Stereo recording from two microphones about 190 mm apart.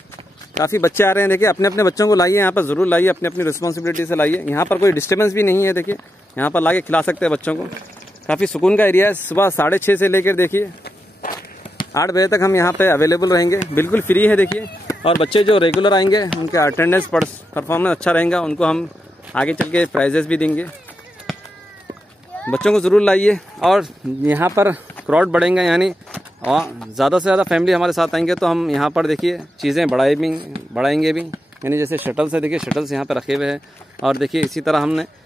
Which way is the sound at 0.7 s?
15° left (ahead or behind).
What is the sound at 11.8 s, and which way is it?
Speech, 15° left (ahead or behind).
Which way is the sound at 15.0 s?
30° left (ahead or behind).